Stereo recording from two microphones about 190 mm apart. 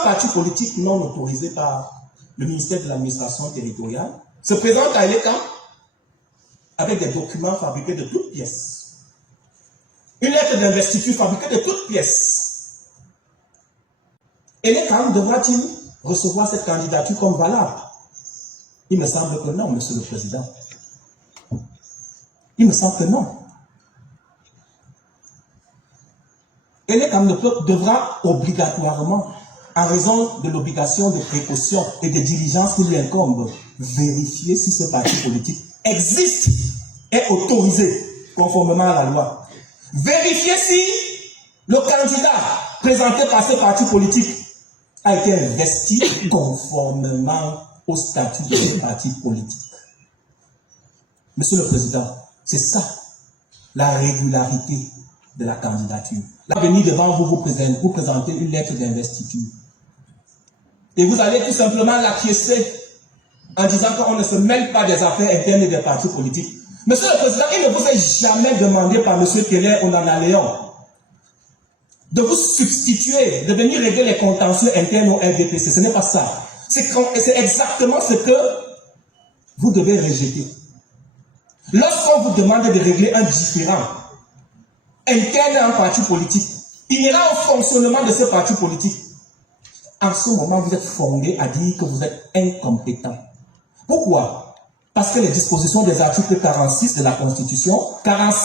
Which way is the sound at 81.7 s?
60° left (ahead or behind).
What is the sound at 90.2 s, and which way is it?
Speech, 60° left (ahead or behind).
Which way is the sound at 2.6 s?
60° left (ahead or behind).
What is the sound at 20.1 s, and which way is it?
Speech, 50° left (ahead or behind).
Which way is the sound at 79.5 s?
60° left (ahead or behind).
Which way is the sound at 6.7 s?
60° left (ahead or behind).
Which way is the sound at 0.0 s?
60° left (ahead or behind).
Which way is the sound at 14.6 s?
60° left (ahead or behind).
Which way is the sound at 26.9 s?
65° left (ahead or behind).